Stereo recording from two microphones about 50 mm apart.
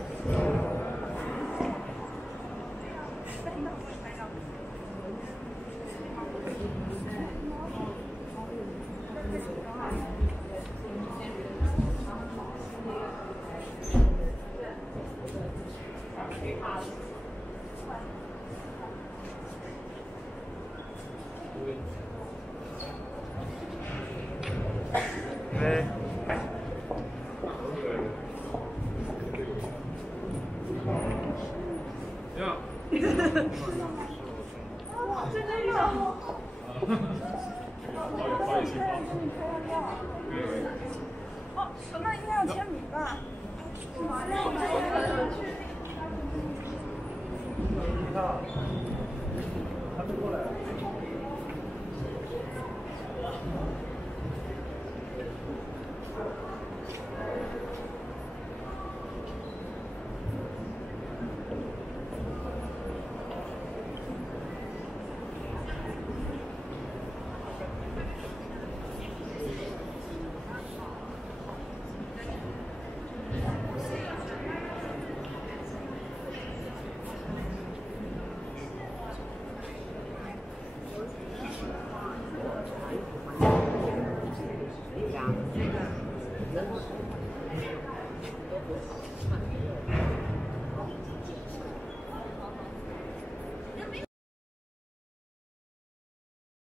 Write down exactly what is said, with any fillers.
네. 야.哦，那应该要签名吧？你看，还没过来。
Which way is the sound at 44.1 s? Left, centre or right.
Centre.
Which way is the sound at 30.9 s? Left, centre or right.
Left.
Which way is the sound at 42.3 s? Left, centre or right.
Centre.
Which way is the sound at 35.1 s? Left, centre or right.
Centre.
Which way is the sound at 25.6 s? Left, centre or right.
Centre.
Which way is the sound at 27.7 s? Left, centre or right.
Centre.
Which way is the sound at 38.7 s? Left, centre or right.
Centre.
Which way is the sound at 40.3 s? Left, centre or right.
Centre.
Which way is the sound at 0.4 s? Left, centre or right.
Left.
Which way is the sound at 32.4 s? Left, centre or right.
Centre.